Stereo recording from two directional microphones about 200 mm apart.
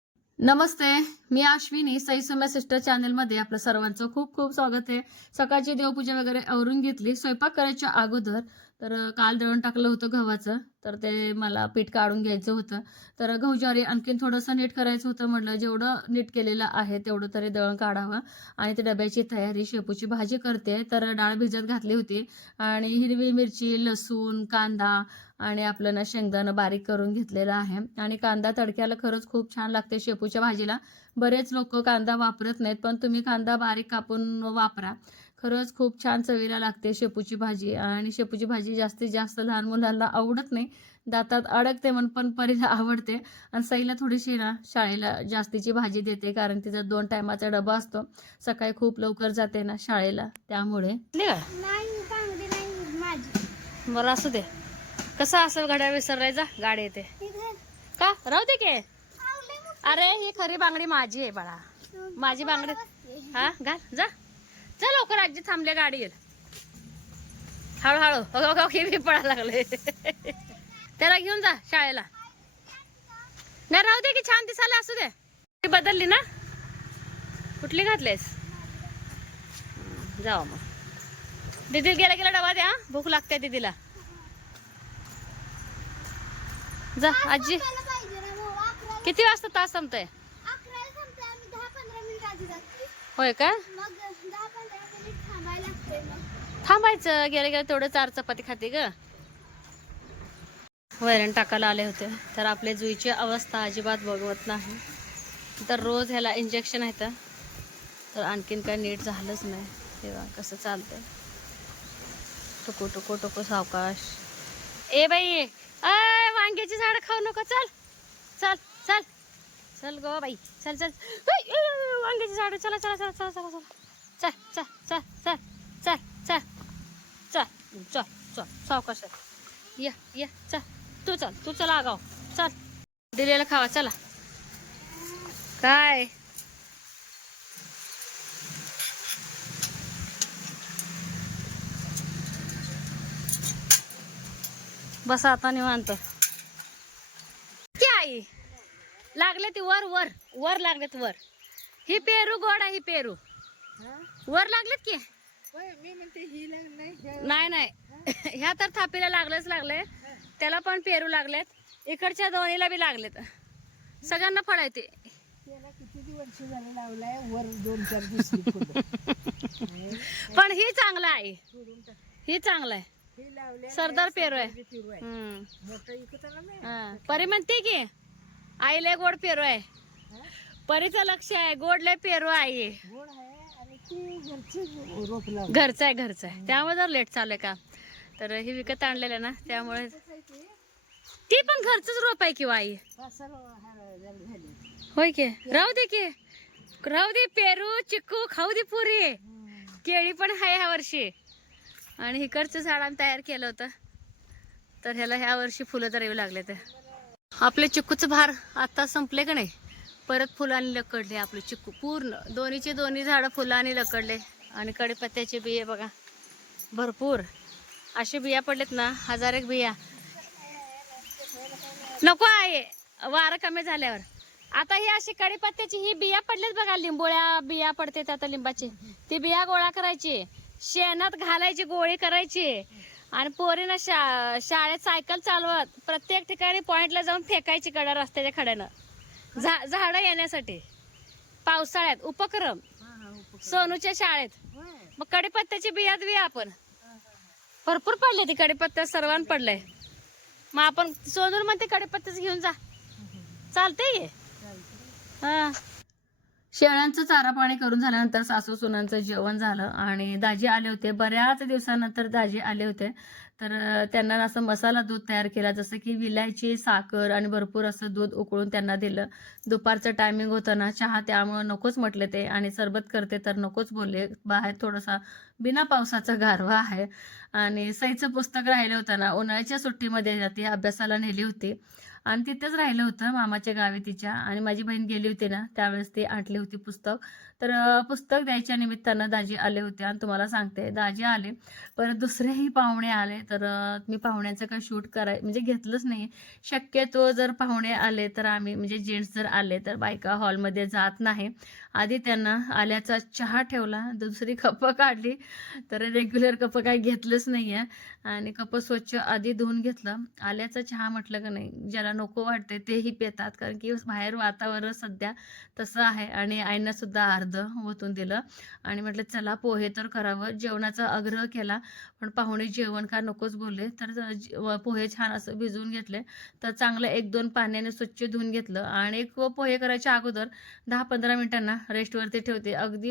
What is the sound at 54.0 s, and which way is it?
Speech, 10° right (ahead or behind).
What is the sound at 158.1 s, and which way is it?
Speech, 5° right (ahead or behind).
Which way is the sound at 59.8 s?
20° right (ahead or behind).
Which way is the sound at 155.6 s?
55° right (ahead or behind).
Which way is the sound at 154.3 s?
15° right (ahead or behind).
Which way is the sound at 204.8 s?
10° right (ahead or behind).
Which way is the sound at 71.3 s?
5° right (ahead or behind).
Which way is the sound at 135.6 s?
10° right (ahead or behind).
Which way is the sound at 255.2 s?
10° right (ahead or behind).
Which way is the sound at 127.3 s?
10° right (ahead or behind).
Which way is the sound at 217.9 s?
5° right (ahead or behind).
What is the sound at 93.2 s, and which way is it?
Speech, centre (ahead or behind).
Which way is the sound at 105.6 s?
5° right (ahead or behind).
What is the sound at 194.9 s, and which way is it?
A woman's voice, 15° right (ahead or behind).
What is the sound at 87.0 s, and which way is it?
Speech, centre (ahead or behind).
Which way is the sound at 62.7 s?
10° left (ahead or behind).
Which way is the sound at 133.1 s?
5° left (ahead or behind).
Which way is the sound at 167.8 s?
15° right (ahead or behind).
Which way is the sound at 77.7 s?
5° right (ahead or behind).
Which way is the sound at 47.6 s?
15° left (ahead or behind).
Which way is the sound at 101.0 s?
10° right (ahead or behind).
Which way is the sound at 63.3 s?
10° right (ahead or behind).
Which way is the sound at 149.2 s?
15° right (ahead or behind).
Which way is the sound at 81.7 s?
10° right (ahead or behind).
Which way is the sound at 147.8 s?
15° right (ahead or behind).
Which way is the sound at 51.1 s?
5° right (ahead or behind).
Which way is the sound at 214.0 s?
10° right (ahead or behind).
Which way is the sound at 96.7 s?
Centre (ahead or behind).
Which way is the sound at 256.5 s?
20° left (ahead or behind).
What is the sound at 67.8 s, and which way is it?
A child's voice, 5° right (ahead or behind).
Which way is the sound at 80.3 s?
10° right (ahead or behind).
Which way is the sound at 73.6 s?
10° right (ahead or behind).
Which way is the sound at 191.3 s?
30° right (ahead or behind).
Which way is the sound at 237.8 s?
10° right (ahead or behind).